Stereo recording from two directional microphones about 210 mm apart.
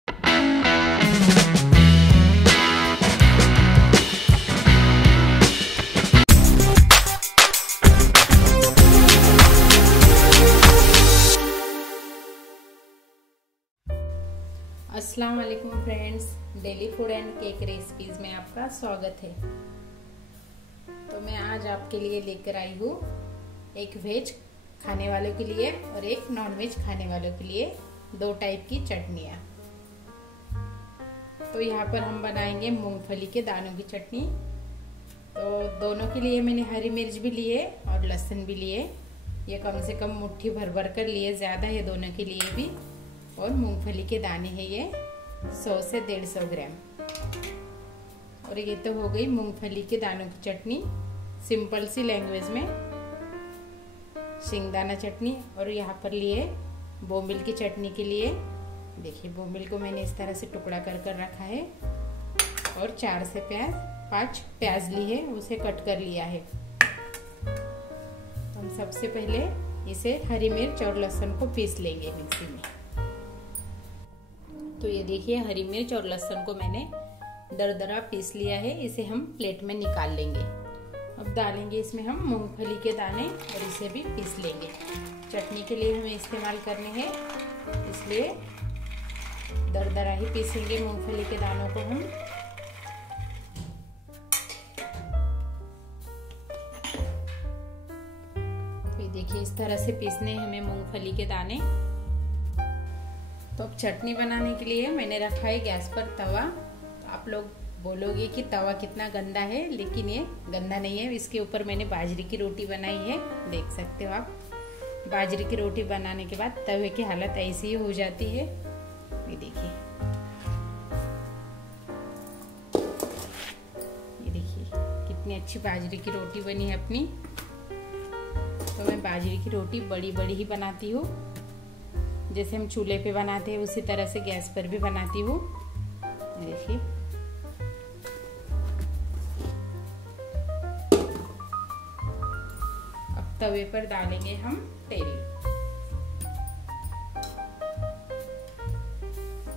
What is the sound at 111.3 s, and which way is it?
A woman's voice, 30° left (ahead or behind).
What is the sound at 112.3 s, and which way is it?
A woman's voice, 45° left (ahead or behind).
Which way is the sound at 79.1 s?
25° left (ahead or behind).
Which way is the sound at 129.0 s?
25° left (ahead or behind).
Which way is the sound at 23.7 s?
45° left (ahead or behind).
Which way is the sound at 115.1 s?
40° left (ahead or behind).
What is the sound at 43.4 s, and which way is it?
A woman's voice, 40° left (ahead or behind).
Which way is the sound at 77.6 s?
40° left (ahead or behind).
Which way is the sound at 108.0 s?
45° left (ahead or behind).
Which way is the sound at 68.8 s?
40° left (ahead or behind).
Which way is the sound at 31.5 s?
40° left (ahead or behind).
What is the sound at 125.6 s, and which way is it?
A woman's voice, 45° left (ahead or behind).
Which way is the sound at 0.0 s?
Centre (ahead or behind).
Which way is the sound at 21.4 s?
45° left (ahead or behind).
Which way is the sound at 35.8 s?
40° left (ahead or behind).